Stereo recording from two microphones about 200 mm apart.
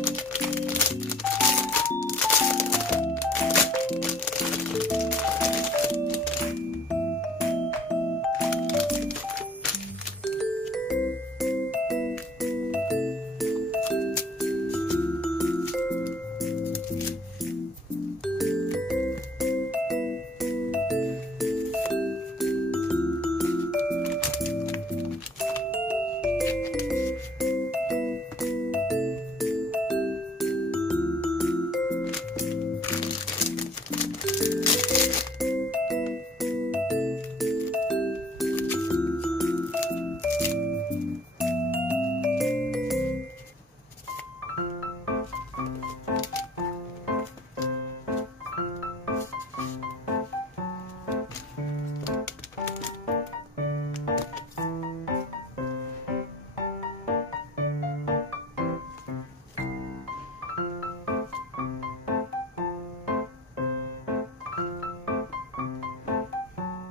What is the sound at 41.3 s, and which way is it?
Music, 5° right (ahead or behind).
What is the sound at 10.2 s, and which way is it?
Music, centre (ahead or behind).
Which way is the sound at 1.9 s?
10° left (ahead or behind).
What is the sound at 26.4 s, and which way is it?
Music, 15° left (ahead or behind).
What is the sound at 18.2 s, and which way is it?
Music, centre (ahead or behind).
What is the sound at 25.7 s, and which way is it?
Music, 5° right (ahead or behind).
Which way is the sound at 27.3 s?
Centre (ahead or behind).